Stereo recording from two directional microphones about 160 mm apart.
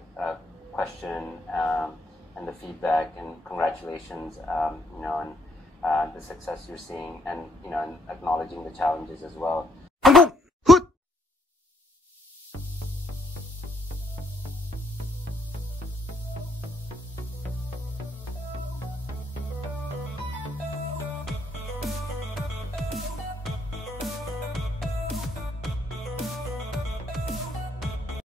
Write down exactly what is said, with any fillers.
uh, question um, and the feedback, and congratulations, um, you know, and uh, the success you're seeing, and, you know, and acknowledging the challenges as well.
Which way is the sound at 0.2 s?
5° left (ahead or behind).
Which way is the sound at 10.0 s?
Centre (ahead or behind).